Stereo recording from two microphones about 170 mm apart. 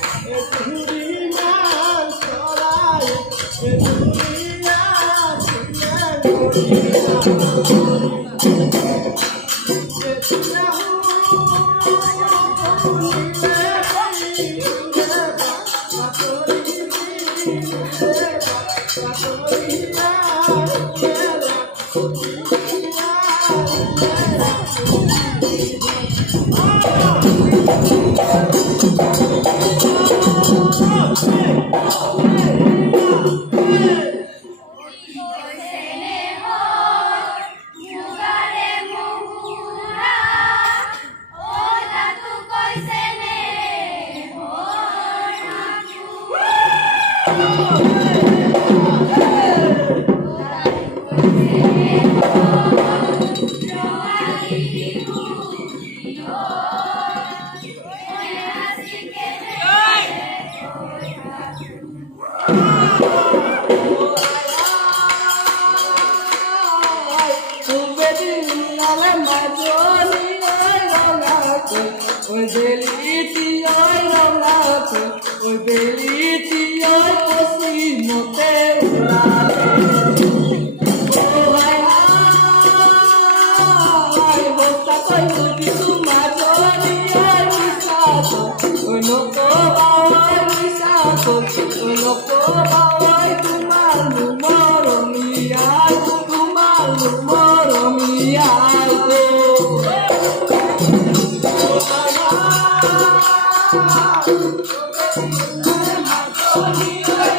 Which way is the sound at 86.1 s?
40° right (ahead or behind).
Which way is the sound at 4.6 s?
40° right (ahead or behind).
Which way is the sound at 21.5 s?
35° right (ahead or behind).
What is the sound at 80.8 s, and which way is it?
Music, 40° right (ahead or behind).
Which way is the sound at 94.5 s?
35° right (ahead or behind).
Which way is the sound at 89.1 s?
35° right (ahead or behind).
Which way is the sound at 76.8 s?
45° right (ahead or behind).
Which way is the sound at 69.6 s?
40° right (ahead or behind).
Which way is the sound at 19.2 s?
40° right (ahead or behind).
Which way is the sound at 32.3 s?
35° right (ahead or behind).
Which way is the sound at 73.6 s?
45° right (ahead or behind).